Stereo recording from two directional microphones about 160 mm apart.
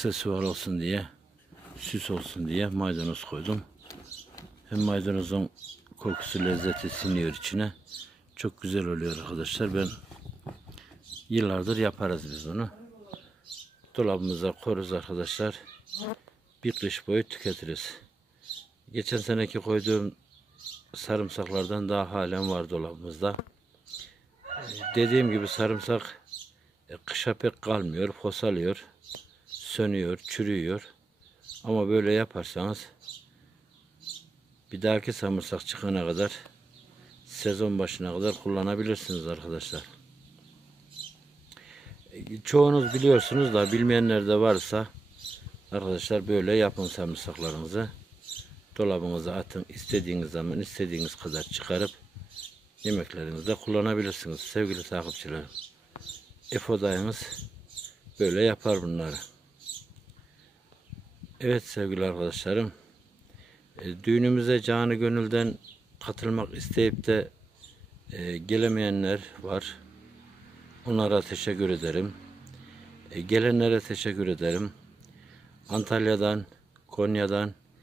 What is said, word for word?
Aksesuar olsun diye, süs olsun diye maydanoz koydum. Hem maydanozun kokusu, lezzeti siniyor içine. Çok güzel oluyor arkadaşlar. Ben yıllardır yaparız biz bunu. Dolabımıza koruz arkadaşlar. Bir kış boyu tüketiriz. Geçen seneki koyduğum sarımsaklardan daha halen var dolabımızda. Dediğim gibi sarımsak kışa pek kalmıyor, fosalıyor, sönüyor, çürüyor. Ama böyle yaparsanız bir dahaki sarımsak çıkana kadar, sezon başına kadar kullanabilirsiniz arkadaşlar. Çoğunuz biliyorsunuz da bilmeyenler de varsa arkadaşlar böyle yapın sarımsaklarınızı. Dolabınıza atın, istediğiniz zaman istediğiniz kadar çıkarıp yemeklerinizde kullanabilirsiniz sevgili takipçilerim. Efo dayımız böyle yapar bunları. Evet sevgili arkadaşlarım, düğünümüze canı gönülden katılmak isteyip de gelemeyenler var. Onlara teşekkür ederim. Gelenlere teşekkür ederim. Antalya'dan, Konya'dan,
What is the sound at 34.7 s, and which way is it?
Speech, 5° right (ahead or behind).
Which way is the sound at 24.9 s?
Centre (ahead or behind).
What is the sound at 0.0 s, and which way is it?
Speech, centre (ahead or behind).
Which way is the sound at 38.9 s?
Centre (ahead or behind).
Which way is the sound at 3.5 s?
20° left (ahead or behind).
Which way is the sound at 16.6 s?
Centre (ahead or behind).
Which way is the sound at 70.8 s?
5° right (ahead or behind).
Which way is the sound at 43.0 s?
Centre (ahead or behind).